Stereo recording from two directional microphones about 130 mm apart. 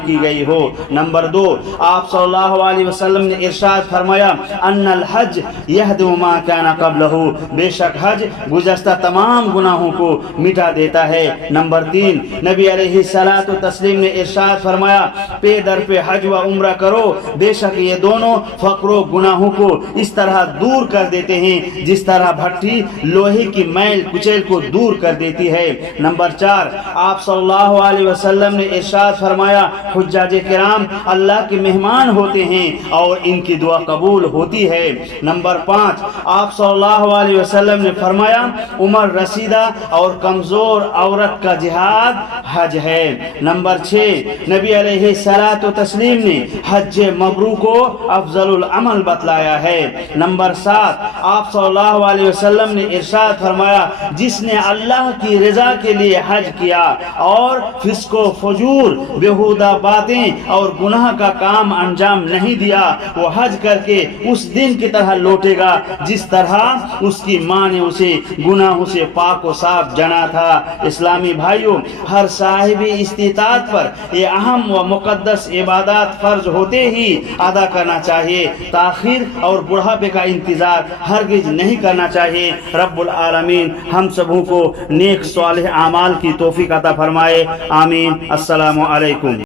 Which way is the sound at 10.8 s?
35° left (ahead or behind).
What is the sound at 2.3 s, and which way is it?
A man's voice, 30° left (ahead or behind).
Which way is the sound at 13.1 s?
35° left (ahead or behind).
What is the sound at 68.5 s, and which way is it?
A man's voice, 45° left (ahead or behind).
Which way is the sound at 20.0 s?
30° left (ahead or behind).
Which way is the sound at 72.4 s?
55° left (ahead or behind).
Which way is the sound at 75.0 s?
45° left (ahead or behind).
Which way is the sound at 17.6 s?
35° left (ahead or behind).